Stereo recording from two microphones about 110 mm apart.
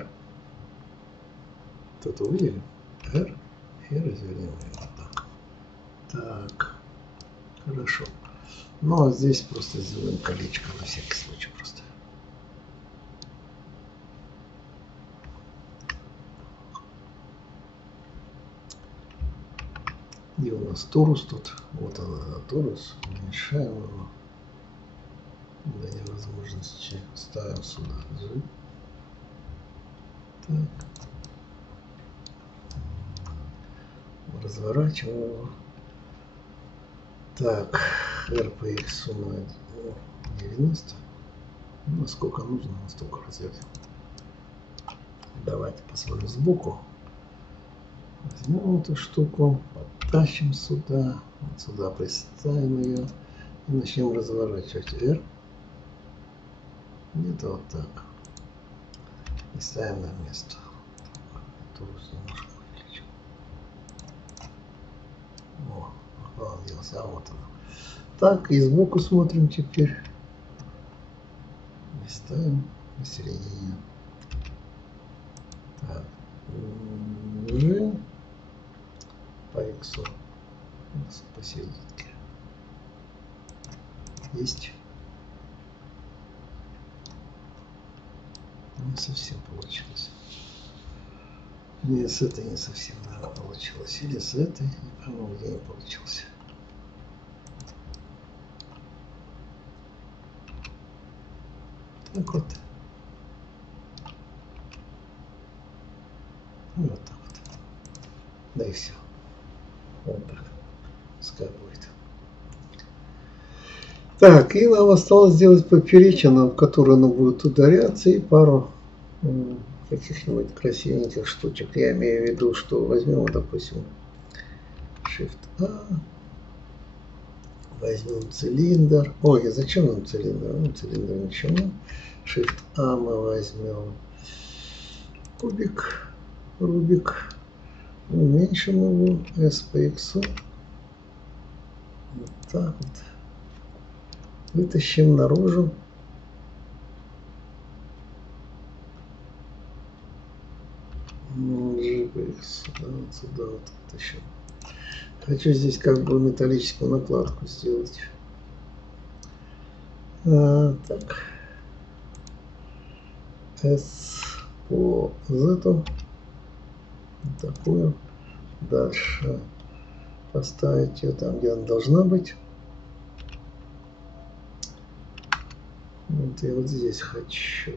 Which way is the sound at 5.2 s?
5° right (ahead or behind).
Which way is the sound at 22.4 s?
5° right (ahead or behind).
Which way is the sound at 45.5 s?
5° right (ahead or behind).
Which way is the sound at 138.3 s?
5° right (ahead or behind).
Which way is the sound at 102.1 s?
25° right (ahead or behind).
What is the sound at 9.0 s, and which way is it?
Speech, centre (ahead or behind).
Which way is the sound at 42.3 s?
5° right (ahead or behind).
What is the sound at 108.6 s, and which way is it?
Speech, 5° right (ahead or behind).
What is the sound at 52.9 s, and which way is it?
Speech, 30° right (ahead or behind).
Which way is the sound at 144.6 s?
5° right (ahead or behind).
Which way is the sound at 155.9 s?
30° right (ahead or behind).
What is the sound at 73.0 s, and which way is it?
Speech, 5° right (ahead or behind).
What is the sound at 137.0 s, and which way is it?
Speech, 5° right (ahead or behind).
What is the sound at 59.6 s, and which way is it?
Speech, 5° right (ahead or behind).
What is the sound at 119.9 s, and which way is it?
Speech, 5° right (ahead or behind).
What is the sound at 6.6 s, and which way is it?
Speech, 5° right (ahead or behind).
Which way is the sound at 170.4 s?
Centre (ahead or behind).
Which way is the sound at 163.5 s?
5° right (ahead or behind).